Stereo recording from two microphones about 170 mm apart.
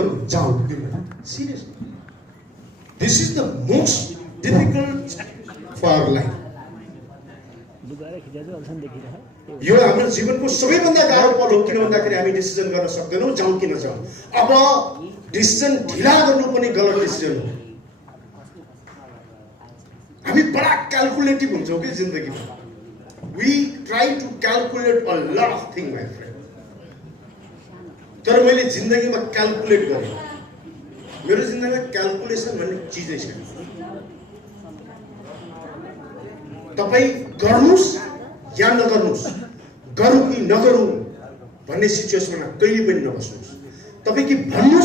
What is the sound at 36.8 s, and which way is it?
A man's voice, 75° right (ahead or behind).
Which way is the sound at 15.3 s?
70° right (ahead or behind).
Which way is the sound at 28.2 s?
70° right (ahead or behind).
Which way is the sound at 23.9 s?
75° right (ahead or behind).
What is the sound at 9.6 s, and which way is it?
A man's voice, 70° right (ahead or behind).